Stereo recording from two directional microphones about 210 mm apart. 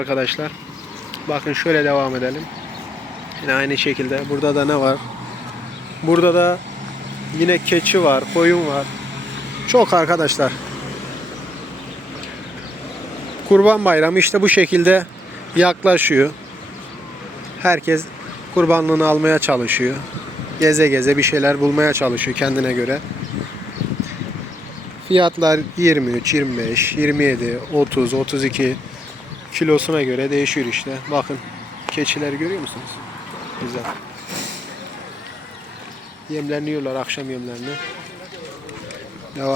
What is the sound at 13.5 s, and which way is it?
Speech, 5° right (ahead or behind).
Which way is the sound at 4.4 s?
15° left (ahead or behind).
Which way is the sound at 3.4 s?
5° right (ahead or behind).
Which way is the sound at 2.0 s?
5° left (ahead or behind).